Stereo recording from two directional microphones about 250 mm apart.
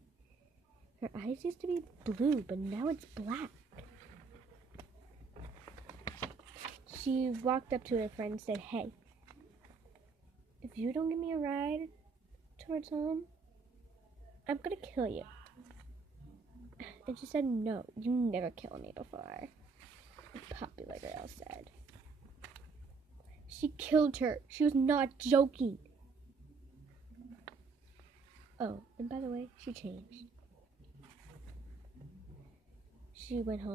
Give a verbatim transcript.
Her eyes used to be blue, but now it's black. She walked up to her friend and said, "Hey, if you don't give me a ride towards home, I'm gonna kill you." And she said, "No, you never killed me before," the popular girl said. She killed her. She was not joking. Oh, and by the way, she changed. She went home.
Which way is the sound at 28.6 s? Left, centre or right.
Centre.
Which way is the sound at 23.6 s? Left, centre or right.
Centre.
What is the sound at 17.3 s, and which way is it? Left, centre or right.
A woman's voice, centre.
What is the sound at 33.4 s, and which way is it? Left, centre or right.
A woman's voice, centre.